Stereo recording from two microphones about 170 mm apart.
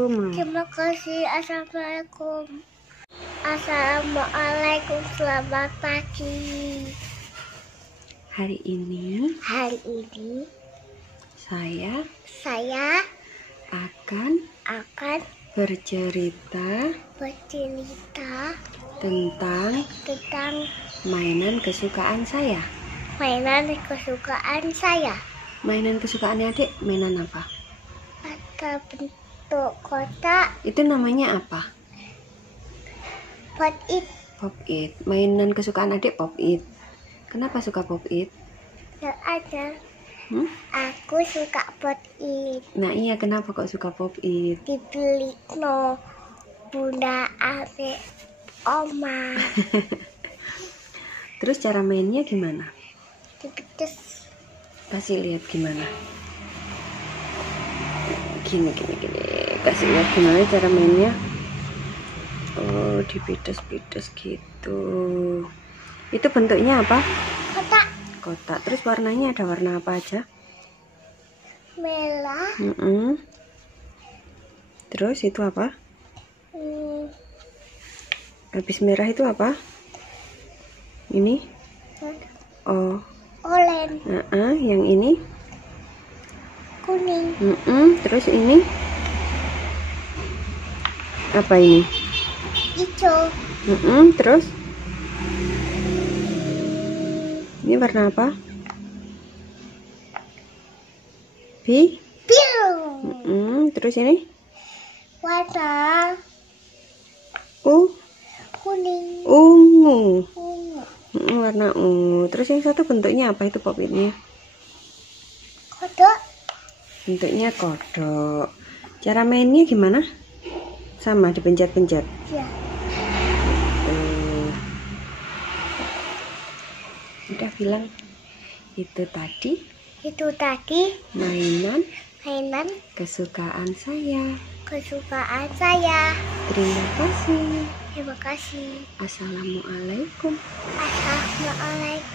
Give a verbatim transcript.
Terima kasih. Assalamualaikum. Assalamualaikum. Selamat pagi. Hari ini. Hari ini. Saya. Saya. Akan. Akan. Bercerita. Bercerita. Tentang. Tentang. Mainan kesukaan saya. Mainan kesukaan saya. Mainan kesukaannya adik, mainan apa? Ada bentuk kotak. Itu namanya apa? Pop it. Pop it. Mainan kesukaan adik pop it. Kenapa suka pop it? Ya ada. Hmm? Aku suka pop it. Nah iya, kenapa kok suka pop it? Dibeli no bunda ame oma. Terus cara mainnya gimana? Dipedes. Kasih lihat gimana. Gini gini gini. Kasih lihat gimana cara mainnya. Oh, dipedes-pedes gitu. Itu bentuknya apa? Kotak. Kotak. Terus warnanya ada warna apa aja? Merah. Mm -mm. Terus itu apa? Hmm. Habis merah itu apa? Ini? Oh. Oranye. Uh -uh, yang ini? Kuning. Mm -mm. Terus ini? Apa ini? Hijau. Mm -mm. Terus? Ini warna apa? Bi? Biru. Mm -mm. Terus ini? Warna U? Kuning. Ungu. Ungu. Mm, warna ungu. Terus yang satu bentuknya apa itu pop itnya? Kodok. Bentuknya kodok. Cara mainnya gimana? Sama, dipencet-pencet. Ya. Gitu. Udah bilang. Itu tadi. Itu tadi. Mainan. Mainan. Kesukaan saya. Kesukaan saya. Terima kasih. Terima kasih. Assalamualaikum. Assalamualaikum.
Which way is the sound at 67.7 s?
25° left (ahead or behind).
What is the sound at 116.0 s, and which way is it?
A child's voice, 15° left (ahead or behind).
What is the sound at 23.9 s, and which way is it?
A child's voice, 10° left (ahead or behind).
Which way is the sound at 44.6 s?
10° left (ahead or behind).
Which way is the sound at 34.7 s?
25° left (ahead or behind).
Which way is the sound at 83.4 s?
15° left (ahead or behind).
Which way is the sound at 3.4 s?
Centre (ahead or behind).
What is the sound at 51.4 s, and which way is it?
Speech, 20° left (ahead or behind).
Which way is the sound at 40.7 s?
10° left (ahead or behind).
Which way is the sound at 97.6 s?
20° left (ahead or behind).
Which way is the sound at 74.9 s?
10° left (ahead or behind).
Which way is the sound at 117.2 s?
30° left (ahead or behind).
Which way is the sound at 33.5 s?
5° left (ahead or behind).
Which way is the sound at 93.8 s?
20° left (ahead or behind).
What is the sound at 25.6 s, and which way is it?
Speech, 30° left (ahead or behind).